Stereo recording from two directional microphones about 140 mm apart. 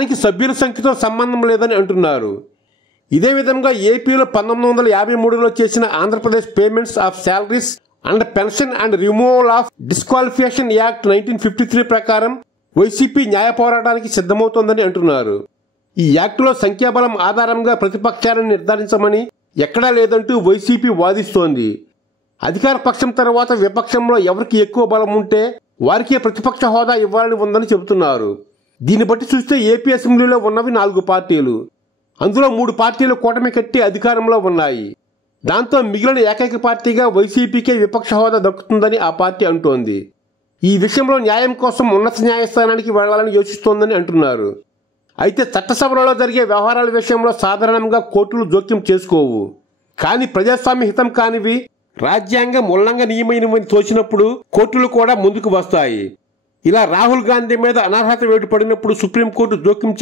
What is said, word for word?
సభ్యుల సంఖ్యతో సంబంధం లేదని అంటున్నారు. ఇదే విధంగా ఏపీలో పంతొమ్మిది వందల యాభై మూడులో చేసిన Andhra Pradesh payments of salaries and pension and removal of disqualification act nineteen fifty three ప్రకారం వైసీపీ న్యాయ పోరాటానికి సిద్ధమవుతోందని అంటున్నారు. ఈ యాక్టులో సంఖ్యాబలం ఆధారంగా ప్రతిపక్షాలను నిర్ధారించమని ఎక్కడా లేదంటూ వైసీపీ వాదిస్తోంది. అధికార పక్షం తర్వాత విపక్షంలో ఎవరికి ఎక్కువ బలం ఉంటే వారికే ప్రతిపక్ష హోదా ఇవ్వాలని ఉందని చెబుతున్నారు. దీన్ని బట్టి చూస్తే ఏపీ అసెంబ్లీలో ఉన్నవి నాలుగు పార్టీలు. అందులో మూడు పార్టీలు కూటమి కట్టి అధికారంలో ఉన్నాయి. దాంతో మిగిలిన ఏకైక పార్టీగా వైసీపీకే విపక్ష హోదా దక్కుతుందని ఆ పార్టీ అంటోంది. ఈ విషయంలో న్యాయం కోసం ఉన్నత న్యాయస్థానానికి వెళ్లాలని యోచిస్తోందని అంటున్నారు. అయితే చట్టసభలలో జరిగే వ్యవహారాల విషయంలో సాధారణంగా కోర్టులు జోక్యం చేసుకోవు. కానీ ప్రజాస్వామ్య హితం కానివి, రాజ్యాంగం ఉల్లంఘనీయమైనవని తోచినప్పుడు కోర్టులు కూడా ముందుకు వస్తాయి. ఇలా రాహుల్ గాంధీ మీద అనర్హత వేటు పడినప్పుడు సుప్రీంకోర్టు జోక్యం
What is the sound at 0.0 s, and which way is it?
A man's voice, 35° left (ahead or behind).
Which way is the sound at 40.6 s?
25° left (ahead or behind).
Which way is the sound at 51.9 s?
50° left (ahead or behind).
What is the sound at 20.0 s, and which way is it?
Speech, 30° left (ahead or behind).